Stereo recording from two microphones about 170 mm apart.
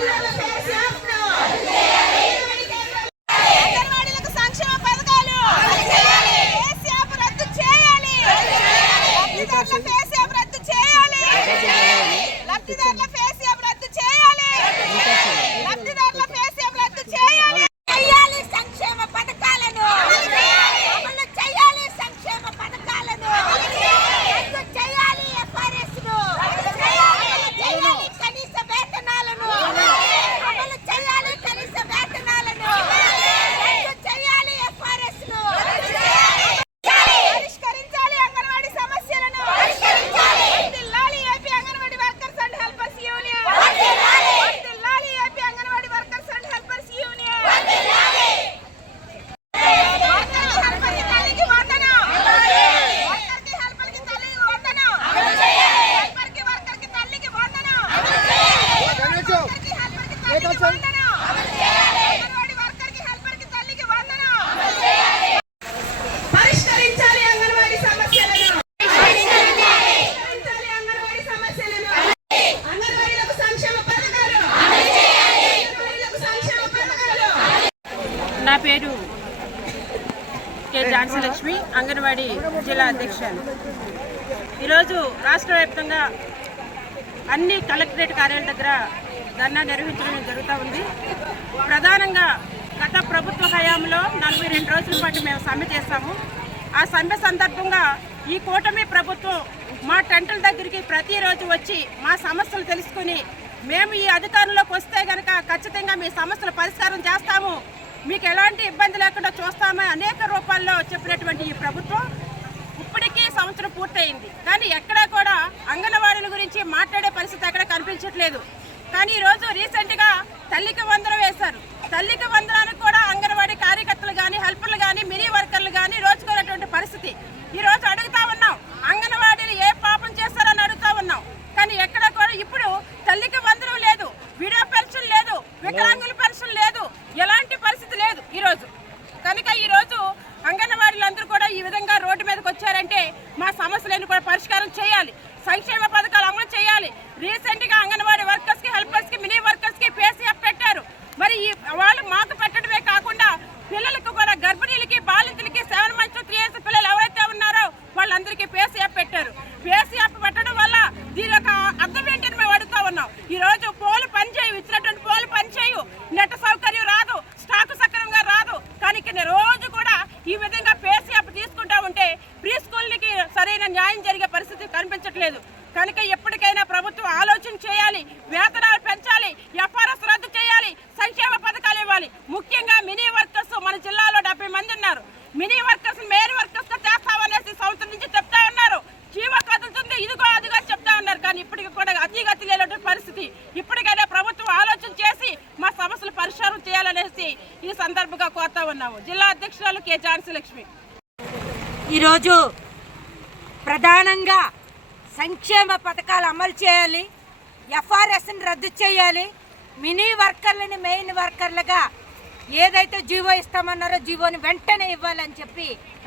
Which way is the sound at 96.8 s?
15° left (ahead or behind).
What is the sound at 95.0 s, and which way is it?
Speech, centre (ahead or behind).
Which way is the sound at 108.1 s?
15° left (ahead or behind).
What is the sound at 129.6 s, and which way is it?
Vehicle, 15° left (ahead or behind).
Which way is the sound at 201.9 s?
15° left (ahead or behind).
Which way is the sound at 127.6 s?
15° left (ahead or behind).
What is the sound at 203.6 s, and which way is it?
Speech, centre (ahead or behind).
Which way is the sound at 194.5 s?
5° left (ahead or behind).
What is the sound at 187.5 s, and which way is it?
Vehicle, 5° left (ahead or behind).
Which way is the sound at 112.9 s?
15° left (ahead or behind).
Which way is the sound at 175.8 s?
5° left (ahead or behind).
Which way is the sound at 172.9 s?
5° left (ahead or behind).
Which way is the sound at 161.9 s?
10° left (ahead or behind).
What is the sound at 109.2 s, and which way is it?
Vehicle, 15° left (ahead or behind).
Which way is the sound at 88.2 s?
15° left (ahead or behind).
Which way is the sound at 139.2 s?
5° left (ahead or behind).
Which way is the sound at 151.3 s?
5° left (ahead or behind).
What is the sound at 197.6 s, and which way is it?
Speech, 5° left (ahead or behind).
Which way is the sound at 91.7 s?
15° left (ahead or behind).